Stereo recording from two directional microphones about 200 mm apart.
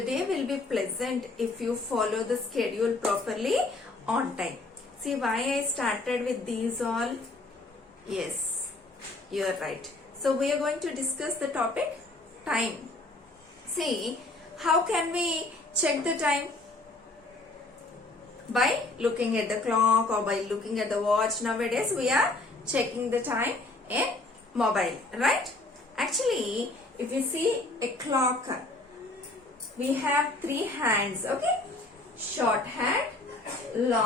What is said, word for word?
The day will be pleasant if you follow the schedule properly on time. See why I started with these all? Yes, you are right. So we are going to discuss the topic time. See, how can we check the time? By looking at the clock or by looking at the watch. Nowadays we are checking the time in mobile, right? Actually, if you see a clock, we have three hands, okay? Short hand, long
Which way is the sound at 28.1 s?
15° right (ahead or behind).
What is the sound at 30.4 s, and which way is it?
A woman's voice, 10° right (ahead or behind).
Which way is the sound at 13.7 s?
Centre (ahead or behind).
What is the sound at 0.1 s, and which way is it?
A woman's voice, centre (ahead or behind).